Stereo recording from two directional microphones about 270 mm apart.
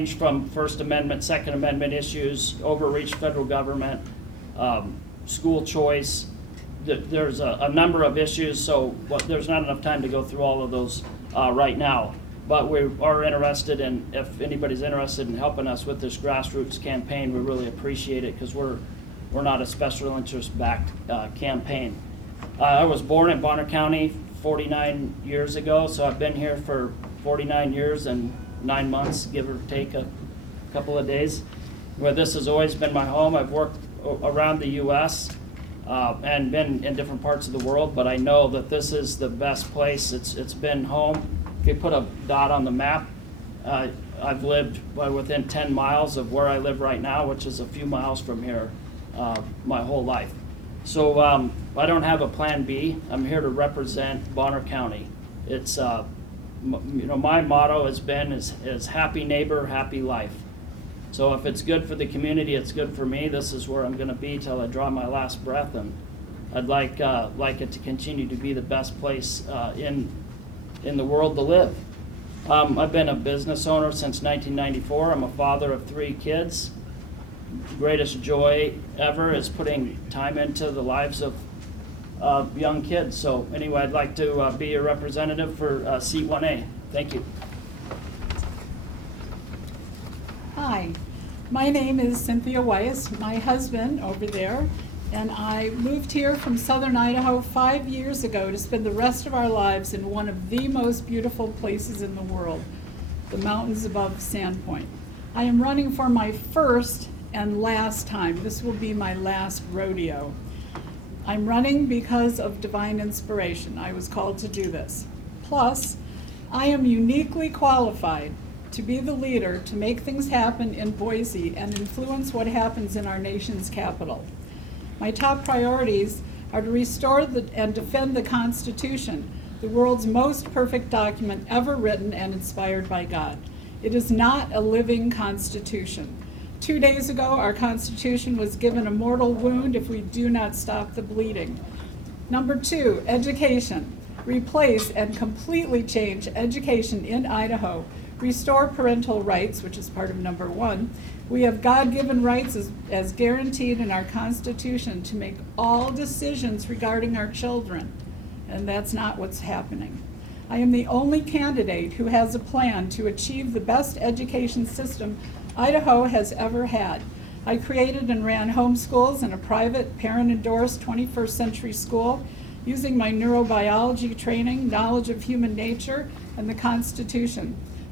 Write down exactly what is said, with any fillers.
from First Amendment, Second Amendment issues, overreach federal government, um, school choice. There's a, a number of issues, so well, there's not enough time to go through all of those uh, right now. But we are interested in, if anybody's interested in helping us with this grassroots campaign, we really appreciate it because we're we're not a special interest backed uh, campaign. Uh, I was born in Bonner County forty-nine years ago, so I've been here for forty-nine years and nine months, give or take a couple of days. Where this has always been my home. I've worked around the U S Uh, and been in different parts of the world, but I know that this is the best place. It's it's been home. If you put a dot on the map, uh, I've lived well, within ten miles of where I live right now, which is a few miles from here, uh, my whole life. So um, I don't have a plan B. I'm here to represent Bonner County. It's uh, m- you know my motto has been is is happy neighbor, happy life. So if it's good for the community, it's good for me. This is where I'm going to be till I draw my last breath, and I'd like uh, like it to continue to be the best place uh, in in the world to live. Um, I've been a business owner since nineteen ninety-four. I'm a father of three kids. Greatest joy ever is putting time into the lives of uh, young kids. So anyway, I'd like to uh, be your representative for uh, seat one A. Thank you. Hi, my name is Cynthia Weiss, my husband over there, and I moved here from southern Idaho five years ago to spend the rest of our lives in one of the most beautiful places in the world, the mountains above Sandpoint. I am running for my first and last time. This will be my last rodeo. I'm running because of divine inspiration. I was called to do this. Plus, I am uniquely qualified to be the leader to make things happen in Boise and influence what happens in our nation's capital. My top priorities are to restore the, and defend the Constitution, the world's most perfect document ever written and inspired by God. It is not a living Constitution. Two days ago, our Constitution was given a mortal wound if we do not stop the bleeding. Number two, education. Replace and completely change education in Idaho. Restore parental rights, which is part of number one. We have God-given rights as, as guaranteed in our Constitution to make all decisions regarding our children, and that's not what's happening. I am the only candidate who has a plan to achieve the best education system Idaho has ever had. I created and ran homeschools in a private, parent-endorsed twenty-first century school using my neurobiology training, knowledge of human nature, and the Constitution.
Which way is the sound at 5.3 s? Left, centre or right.
Left.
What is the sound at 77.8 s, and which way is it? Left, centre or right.
A man's voice, left.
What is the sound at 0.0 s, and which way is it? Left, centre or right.
A man's voice, left.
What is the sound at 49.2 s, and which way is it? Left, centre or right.
A man's voice, left.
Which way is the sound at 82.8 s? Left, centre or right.
Left.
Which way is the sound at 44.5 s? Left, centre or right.
Left.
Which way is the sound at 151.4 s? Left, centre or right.
Left.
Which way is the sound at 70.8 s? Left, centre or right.
Left.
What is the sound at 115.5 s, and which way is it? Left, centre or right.
A woman's voice, left.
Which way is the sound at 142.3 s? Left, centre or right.
Left.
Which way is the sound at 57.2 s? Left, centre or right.
Left.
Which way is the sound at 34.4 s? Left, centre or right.
Left.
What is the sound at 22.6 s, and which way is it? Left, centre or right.
A man's voice, left.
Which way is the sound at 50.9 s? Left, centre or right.
Left.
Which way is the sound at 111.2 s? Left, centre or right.
Left.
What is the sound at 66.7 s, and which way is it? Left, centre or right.
A man's voice, left.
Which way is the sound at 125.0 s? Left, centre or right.
Left.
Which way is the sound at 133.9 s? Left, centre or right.
Left.